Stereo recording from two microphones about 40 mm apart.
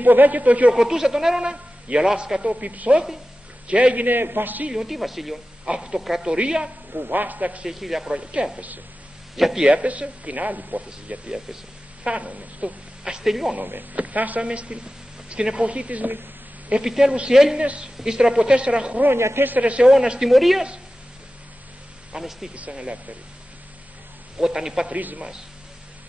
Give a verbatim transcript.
υποδέ και το χειροκροτούσε τον Έρωνα, η Ελλάς κατόπι ψώτη και έγινε βασίλειο. Τι βασίλειο? Αυτοκρατορία που βάσταξε χίλια χρόνια και έπεσε. Γιατί έπεσε? Είναι άλλη υπόθεση γιατί έπεσε. Φτάνομαι στο, ας τελειώνομαι. Φτάσαμε στην, στην εποχή της. Επιτέλους οι Έλληνες ύστερα από τέσσερα χρόνια, τέσσερες αιώνας τιμωρίας, ανεστήθησαν ελεύθεροι. Όταν οι πατρίδες μας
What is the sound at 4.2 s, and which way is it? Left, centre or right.
A man's voice, right.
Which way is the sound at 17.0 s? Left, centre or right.
Right.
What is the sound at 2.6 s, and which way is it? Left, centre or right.
Speech, right.